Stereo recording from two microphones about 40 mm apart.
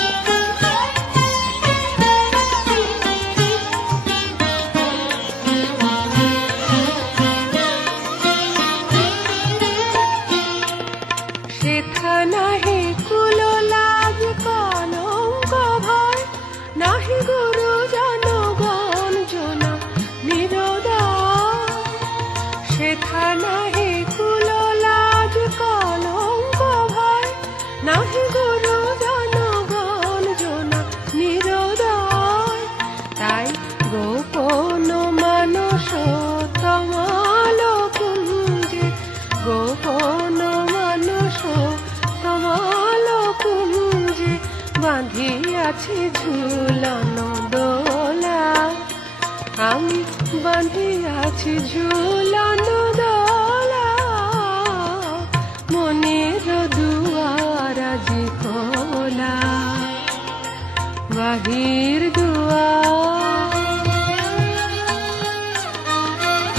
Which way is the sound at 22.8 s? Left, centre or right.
Left.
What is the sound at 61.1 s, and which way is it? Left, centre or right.
Music, left.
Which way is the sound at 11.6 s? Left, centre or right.
Left.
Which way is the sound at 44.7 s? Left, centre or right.
Left.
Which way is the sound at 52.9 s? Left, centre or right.
Left.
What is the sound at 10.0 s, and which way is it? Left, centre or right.
Sitar, left.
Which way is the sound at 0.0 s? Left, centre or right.
Left.